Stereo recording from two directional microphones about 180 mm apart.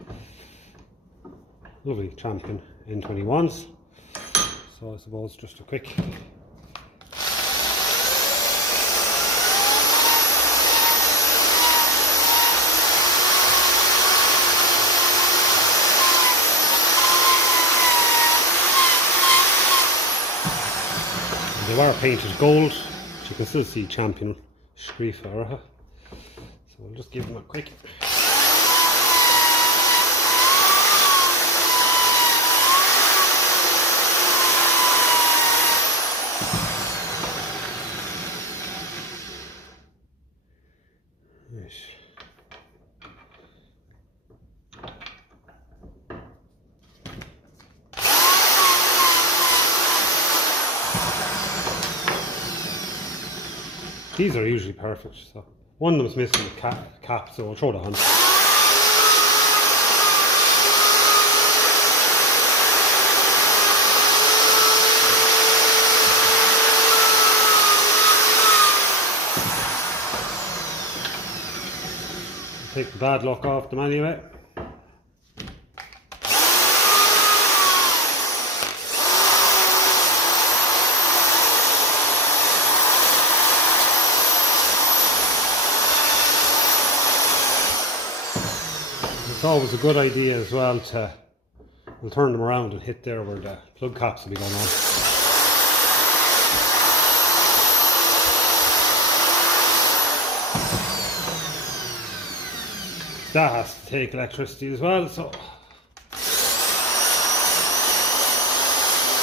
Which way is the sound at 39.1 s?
20° left (ahead or behind).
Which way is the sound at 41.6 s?
40° left (ahead or behind).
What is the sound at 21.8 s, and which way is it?
Speech, 45° left (ahead or behind).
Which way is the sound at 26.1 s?
35° left (ahead or behind).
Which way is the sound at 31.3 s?
15° left (ahead or behind).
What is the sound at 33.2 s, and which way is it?
Vacuum cleaner, 15° left (ahead or behind).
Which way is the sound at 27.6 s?
30° left (ahead or behind).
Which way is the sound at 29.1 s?
15° left (ahead or behind).